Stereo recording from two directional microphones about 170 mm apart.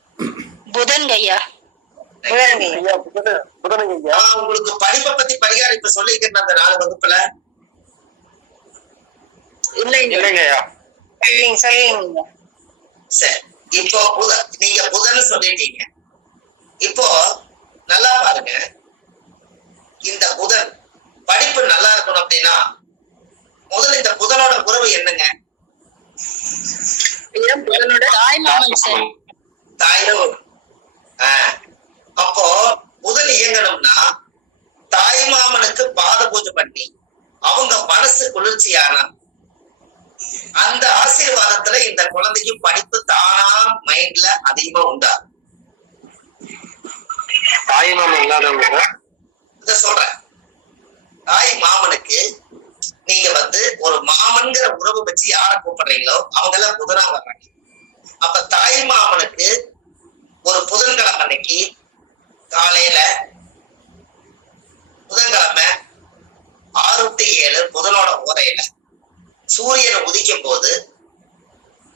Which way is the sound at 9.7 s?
50° right (ahead or behind).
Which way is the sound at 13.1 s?
50° right (ahead or behind).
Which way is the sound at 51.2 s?
50° right (ahead or behind).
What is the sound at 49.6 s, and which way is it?
A man's voice, 50° right (ahead or behind).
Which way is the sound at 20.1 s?
50° right (ahead or behind).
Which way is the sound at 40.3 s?
50° right (ahead or behind).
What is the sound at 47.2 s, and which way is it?
Telephone, 55° right (ahead or behind).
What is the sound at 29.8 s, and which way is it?
A man's voice, 55° right (ahead or behind).